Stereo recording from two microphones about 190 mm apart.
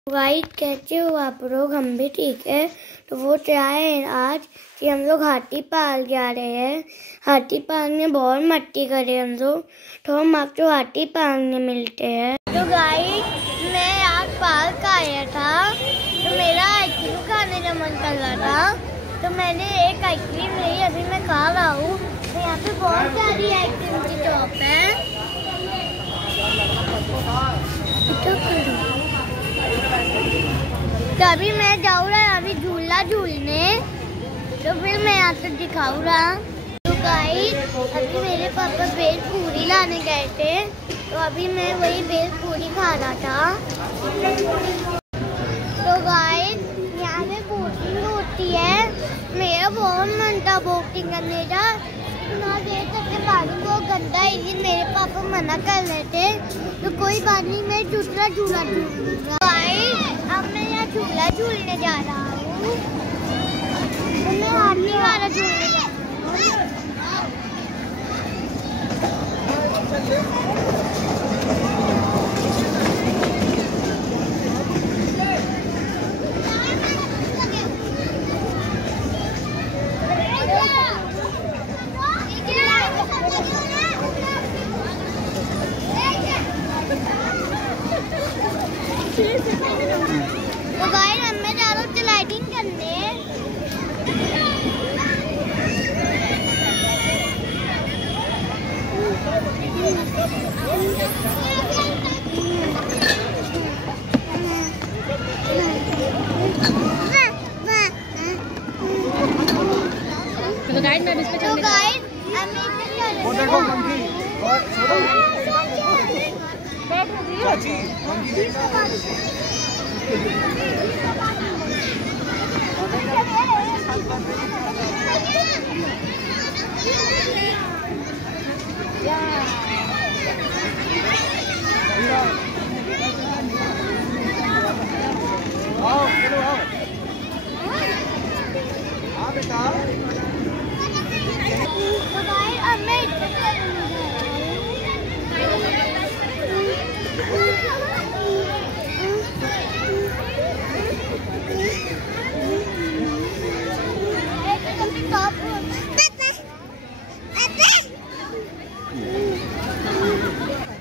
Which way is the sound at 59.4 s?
10° right (ahead or behind).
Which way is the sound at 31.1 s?
Centre (ahead or behind).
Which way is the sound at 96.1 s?
70° right (ahead or behind).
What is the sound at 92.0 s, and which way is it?
Children playing, 10° right (ahead or behind).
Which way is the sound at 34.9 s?
5° left (ahead or behind).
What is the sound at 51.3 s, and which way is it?
A child's voice, 10° right (ahead or behind).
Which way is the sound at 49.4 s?
15° right (ahead or behind).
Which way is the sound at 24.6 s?
55° right (ahead or behind).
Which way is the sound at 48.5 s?
10° right (ahead or behind).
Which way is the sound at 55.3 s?
15° right (ahead or behind).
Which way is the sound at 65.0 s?
5° right (ahead or behind).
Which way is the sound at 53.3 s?
20° right (ahead or behind).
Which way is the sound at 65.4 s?
40° right (ahead or behind).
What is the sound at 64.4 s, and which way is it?
A child's voice, 15° right (ahead or behind).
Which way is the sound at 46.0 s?
15° right (ahead or behind).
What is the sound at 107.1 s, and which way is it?
Children playing, 60° right (ahead or behind).